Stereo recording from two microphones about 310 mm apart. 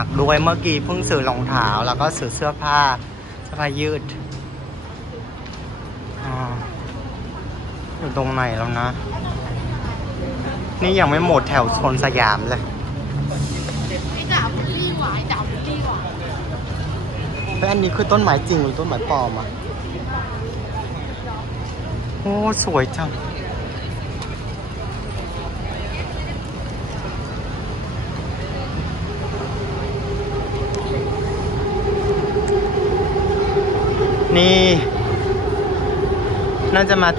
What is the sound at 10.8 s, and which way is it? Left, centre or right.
Speech, centre.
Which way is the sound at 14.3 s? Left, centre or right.
Centre.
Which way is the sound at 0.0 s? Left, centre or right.
Centre.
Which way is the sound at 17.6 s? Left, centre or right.
Centre.